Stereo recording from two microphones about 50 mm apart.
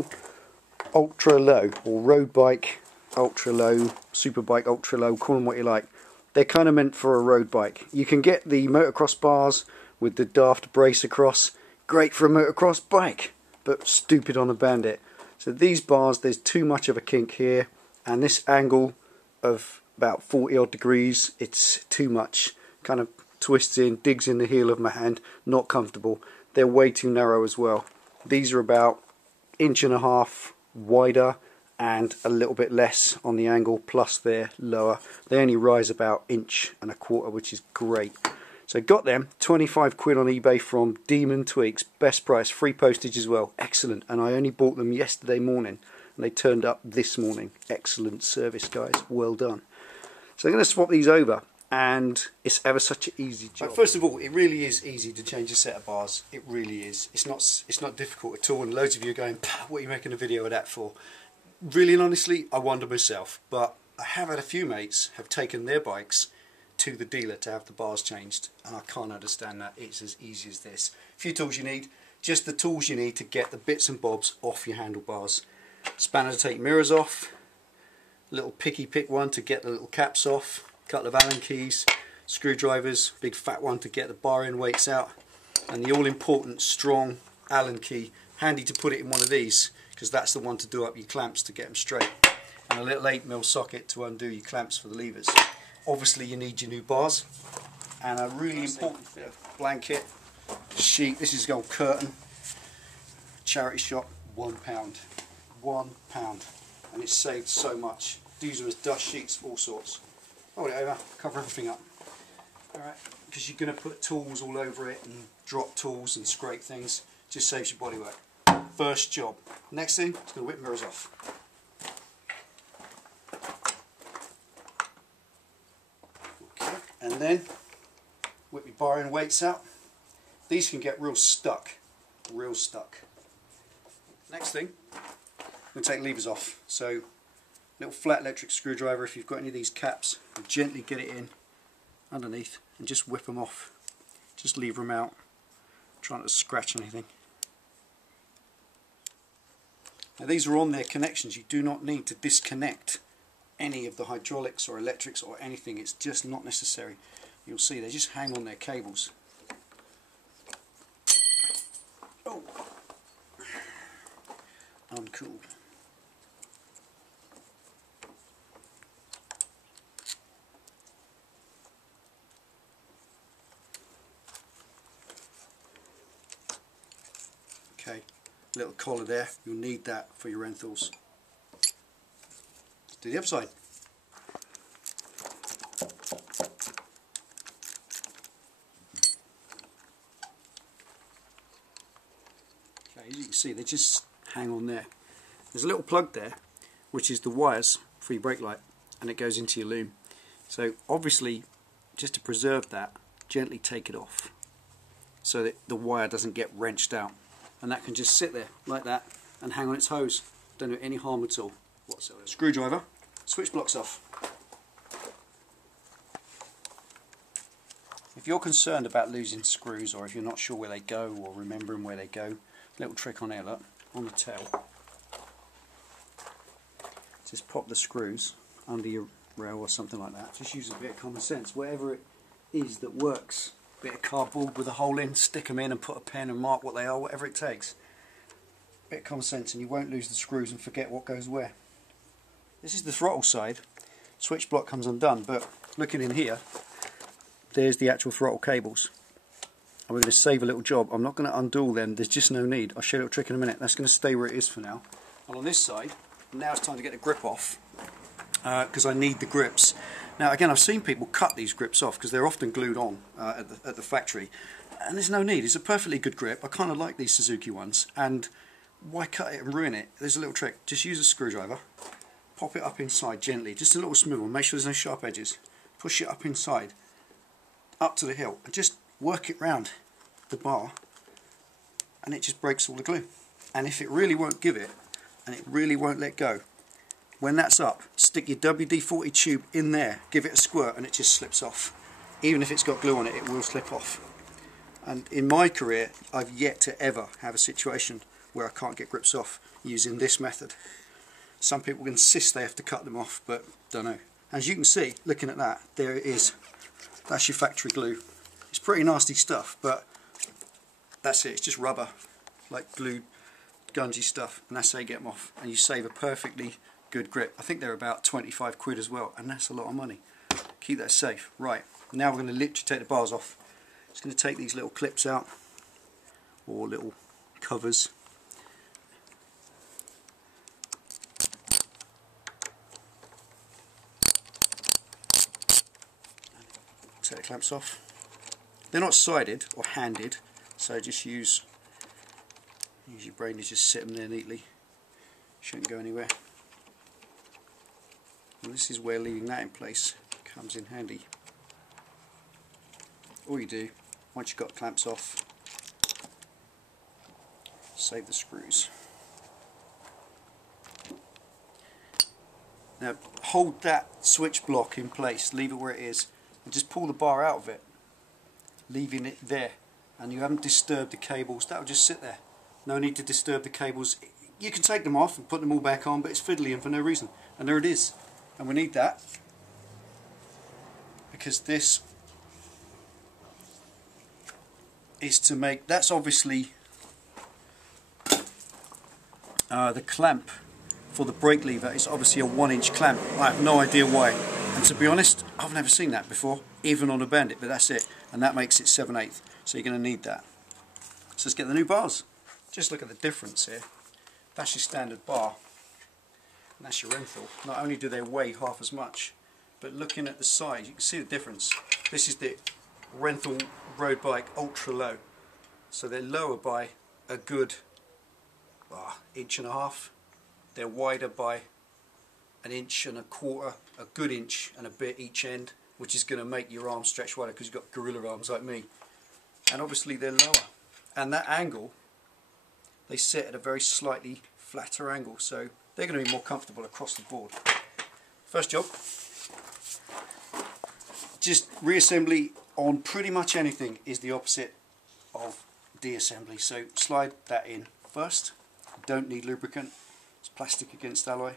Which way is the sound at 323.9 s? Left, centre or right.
Centre.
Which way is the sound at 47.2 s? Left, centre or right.
Centre.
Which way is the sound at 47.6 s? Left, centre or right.
Left.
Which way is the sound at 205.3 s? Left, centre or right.
Right.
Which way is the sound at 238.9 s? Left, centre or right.
Centre.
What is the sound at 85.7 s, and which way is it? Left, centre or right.
Speech, centre.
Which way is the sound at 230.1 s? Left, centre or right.
Left.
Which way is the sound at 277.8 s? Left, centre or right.
Centre.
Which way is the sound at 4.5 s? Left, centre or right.
Left.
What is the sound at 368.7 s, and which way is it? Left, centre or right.
Speech, centre.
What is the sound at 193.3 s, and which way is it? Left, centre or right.
Speech, centre.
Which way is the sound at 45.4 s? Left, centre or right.
Left.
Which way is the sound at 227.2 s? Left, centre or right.
Left.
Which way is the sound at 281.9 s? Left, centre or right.
Centre.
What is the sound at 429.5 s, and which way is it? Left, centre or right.
Cutlery, centre.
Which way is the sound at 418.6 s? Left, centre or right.
Centre.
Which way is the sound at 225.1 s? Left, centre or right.
Left.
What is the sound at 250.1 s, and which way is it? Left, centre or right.
Speech, left.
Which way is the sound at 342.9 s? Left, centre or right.
Centre.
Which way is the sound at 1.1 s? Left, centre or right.
Left.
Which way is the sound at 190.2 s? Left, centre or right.
Centre.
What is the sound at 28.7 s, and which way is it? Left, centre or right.
Speech, centre.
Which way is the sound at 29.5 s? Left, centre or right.
Left.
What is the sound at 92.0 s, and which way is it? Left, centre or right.
Speech, centre.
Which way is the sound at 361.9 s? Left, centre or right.
Right.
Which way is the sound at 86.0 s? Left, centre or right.
Centre.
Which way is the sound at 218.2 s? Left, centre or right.
Centre.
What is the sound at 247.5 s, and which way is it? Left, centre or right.
Speech, left.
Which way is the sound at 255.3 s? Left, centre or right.
Centre.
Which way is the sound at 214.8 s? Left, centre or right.
Left.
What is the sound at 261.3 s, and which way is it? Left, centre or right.
Speech, centre.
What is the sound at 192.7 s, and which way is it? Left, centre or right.
Typing, centre.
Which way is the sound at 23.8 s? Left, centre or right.
Left.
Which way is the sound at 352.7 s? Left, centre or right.
Centre.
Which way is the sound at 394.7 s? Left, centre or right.
Centre.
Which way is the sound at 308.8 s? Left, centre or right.
Centre.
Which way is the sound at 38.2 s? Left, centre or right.
Left.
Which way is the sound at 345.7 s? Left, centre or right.
Centre.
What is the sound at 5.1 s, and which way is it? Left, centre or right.
Speech, left.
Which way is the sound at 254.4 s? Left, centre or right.
Left.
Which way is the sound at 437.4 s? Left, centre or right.
Centre.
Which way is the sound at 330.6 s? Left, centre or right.
Centre.